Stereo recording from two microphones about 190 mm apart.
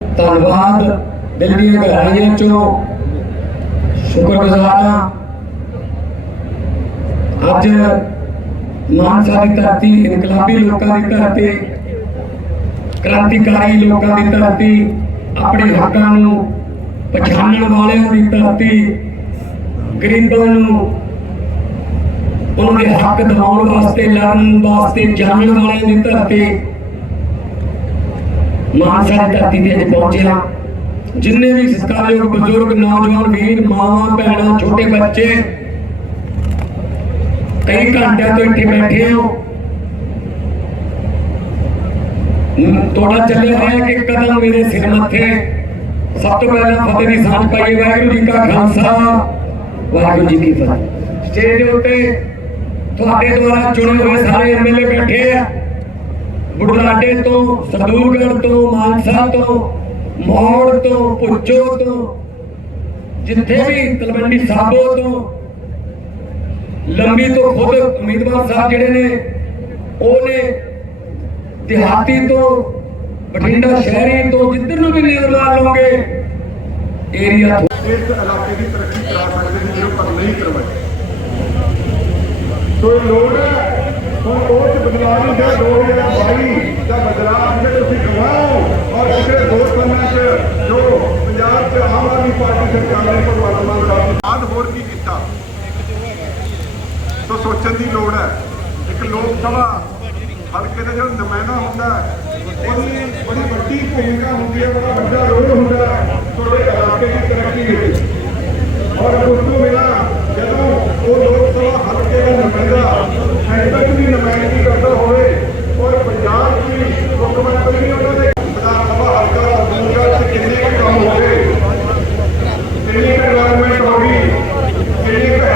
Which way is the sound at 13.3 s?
50° left (ahead or behind).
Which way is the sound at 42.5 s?
50° left (ahead or behind).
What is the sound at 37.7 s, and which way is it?
A man's voice, 50° left (ahead or behind).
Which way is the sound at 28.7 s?
50° left (ahead or behind).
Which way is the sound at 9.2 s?
50° left (ahead or behind).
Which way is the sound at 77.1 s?
50° left (ahead or behind).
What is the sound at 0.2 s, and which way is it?
A man's voice, 50° left (ahead or behind).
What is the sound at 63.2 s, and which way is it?
A man's voice, 50° left (ahead or behind).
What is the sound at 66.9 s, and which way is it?
A man's voice, 50° left (ahead or behind).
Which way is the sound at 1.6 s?
50° left (ahead or behind).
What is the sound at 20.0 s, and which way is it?
A man's voice, 50° left (ahead or behind).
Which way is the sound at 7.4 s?
50° left (ahead or behind).